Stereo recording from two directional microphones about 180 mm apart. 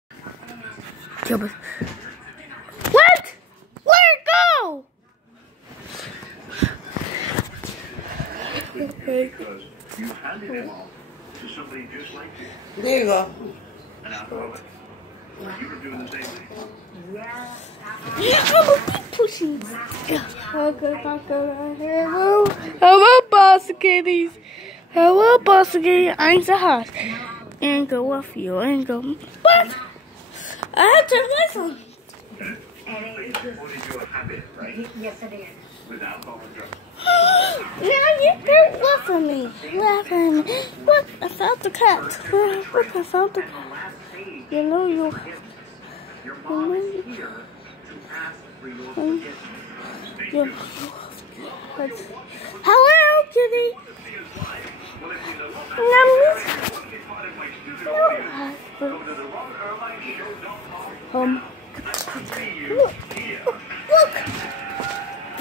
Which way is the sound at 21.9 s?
20° left (ahead or behind).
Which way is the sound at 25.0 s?
Centre (ahead or behind).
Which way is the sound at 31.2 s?
35° left (ahead or behind).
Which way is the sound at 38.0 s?
45° left (ahead or behind).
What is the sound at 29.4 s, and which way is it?
Speech, 30° left (ahead or behind).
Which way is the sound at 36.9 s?
35° left (ahead or behind).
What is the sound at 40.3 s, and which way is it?
Speech, 20° left (ahead or behind).